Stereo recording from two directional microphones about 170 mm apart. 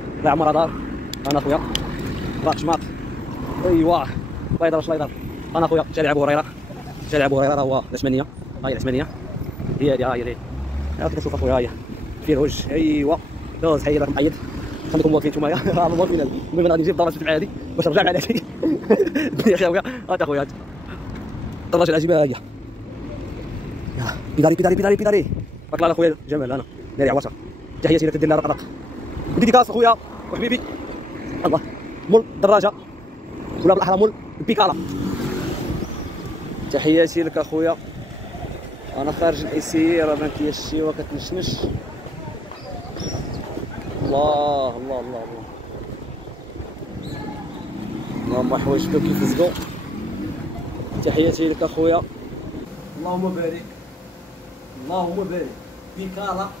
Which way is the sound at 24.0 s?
25° right (ahead or behind).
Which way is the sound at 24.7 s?
15° right (ahead or behind).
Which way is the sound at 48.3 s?
30° right (ahead or behind).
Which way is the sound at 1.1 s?
35° right (ahead or behind).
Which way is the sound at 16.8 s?
10° right (ahead or behind).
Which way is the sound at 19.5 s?
5° right (ahead or behind).